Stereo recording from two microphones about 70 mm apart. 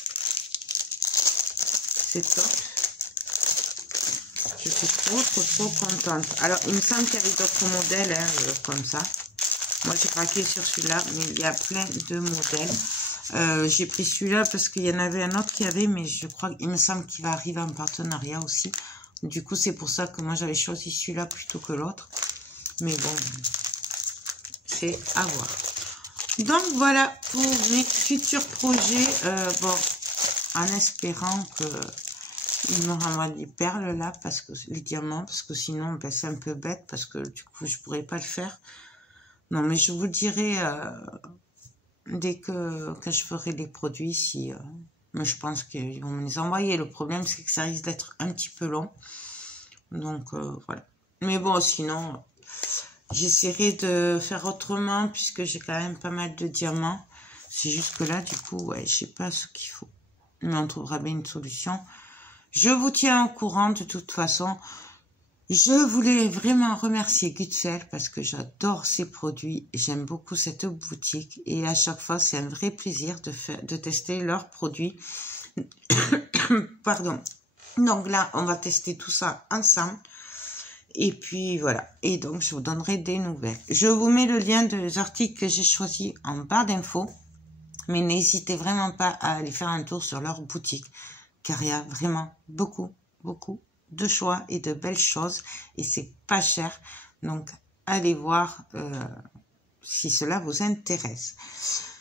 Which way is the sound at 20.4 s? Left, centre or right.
Left.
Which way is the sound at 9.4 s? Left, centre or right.
Centre.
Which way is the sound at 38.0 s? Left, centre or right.
Centre.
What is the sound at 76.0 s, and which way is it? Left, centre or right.
Speech, centre.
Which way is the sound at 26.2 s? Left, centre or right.
Centre.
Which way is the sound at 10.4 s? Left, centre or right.
Left.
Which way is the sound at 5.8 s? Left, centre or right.
Centre.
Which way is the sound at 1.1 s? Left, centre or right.
Left.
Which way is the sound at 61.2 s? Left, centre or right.
Left.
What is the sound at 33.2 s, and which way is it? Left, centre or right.
Speech, left.